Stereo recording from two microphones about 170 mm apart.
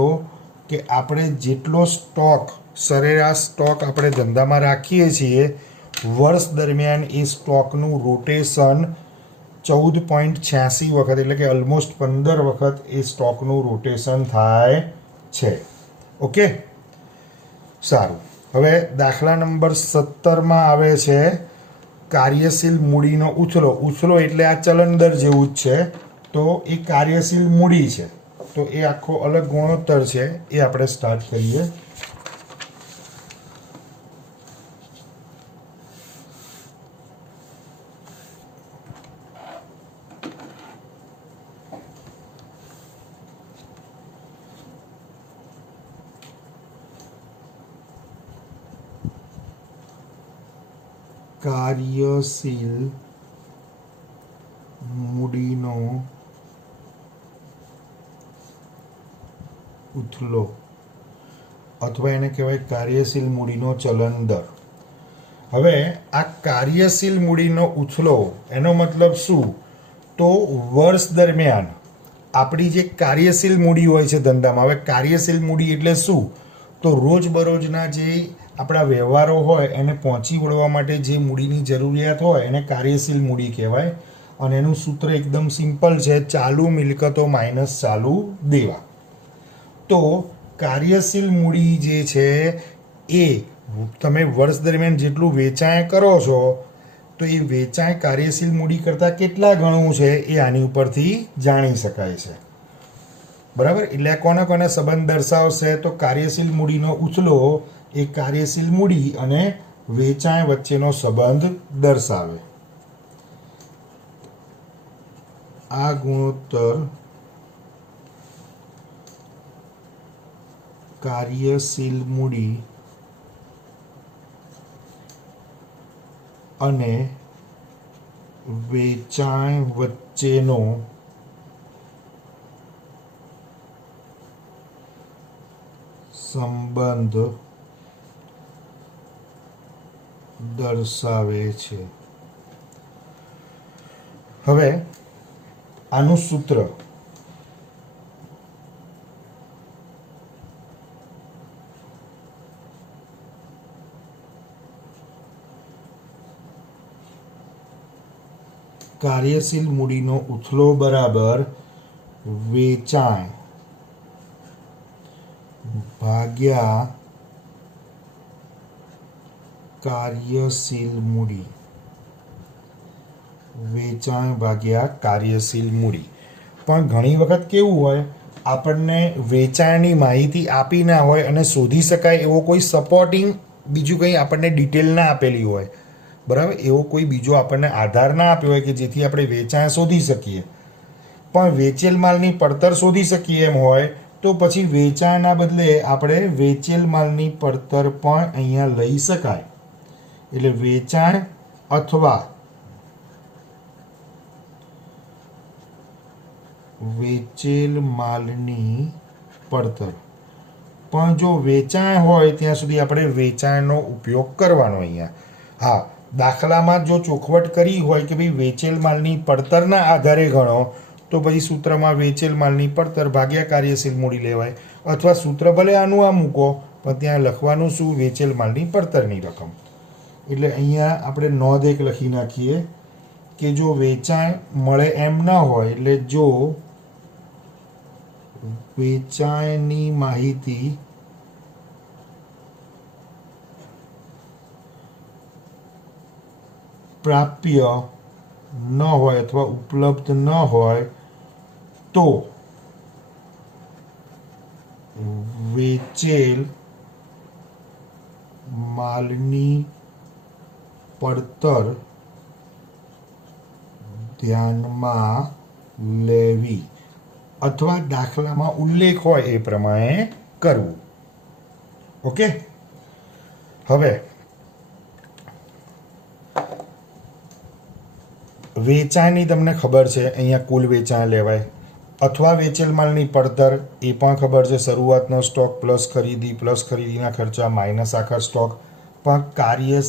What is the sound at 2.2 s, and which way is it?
Speech, 65° left (ahead or behind).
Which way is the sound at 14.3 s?
45° left (ahead or behind).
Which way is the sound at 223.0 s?
50° left (ahead or behind).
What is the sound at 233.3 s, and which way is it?
Speech, 35° left (ahead or behind).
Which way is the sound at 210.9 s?
30° left (ahead or behind).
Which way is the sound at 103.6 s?
45° left (ahead or behind).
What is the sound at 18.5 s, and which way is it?
Speech, 55° left (ahead or behind).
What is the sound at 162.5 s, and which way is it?
Speech, 35° left (ahead or behind).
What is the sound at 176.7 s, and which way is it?
Speech, 45° left (ahead or behind).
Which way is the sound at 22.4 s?
60° left (ahead or behind).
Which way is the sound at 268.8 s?
55° left (ahead or behind).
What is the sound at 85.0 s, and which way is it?
A man's voice, 35° left (ahead or behind).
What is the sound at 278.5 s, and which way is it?
Speech, 40° left (ahead or behind).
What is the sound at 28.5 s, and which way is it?
Speech, 50° left (ahead or behind).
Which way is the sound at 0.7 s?
35° left (ahead or behind).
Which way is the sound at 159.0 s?
35° left (ahead or behind).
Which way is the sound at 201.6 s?
30° left (ahead or behind).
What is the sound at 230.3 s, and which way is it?
Speech, 35° left (ahead or behind).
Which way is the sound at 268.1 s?
35° left (ahead or behind).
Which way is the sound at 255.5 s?
35° left (ahead or behind).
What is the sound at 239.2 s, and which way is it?
Speech, 30° left (ahead or behind).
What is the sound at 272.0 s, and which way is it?
Speech, 45° left (ahead or behind).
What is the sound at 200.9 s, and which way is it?
Mantra, 35° left (ahead or behind).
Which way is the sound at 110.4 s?
45° left (ahead or behind).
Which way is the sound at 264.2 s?
35° left (ahead or behind).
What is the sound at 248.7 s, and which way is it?
Speech, 30° left (ahead or behind).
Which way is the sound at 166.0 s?
35° left (ahead or behind).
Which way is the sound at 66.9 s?
65° left (ahead or behind).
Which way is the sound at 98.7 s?
40° left (ahead or behind).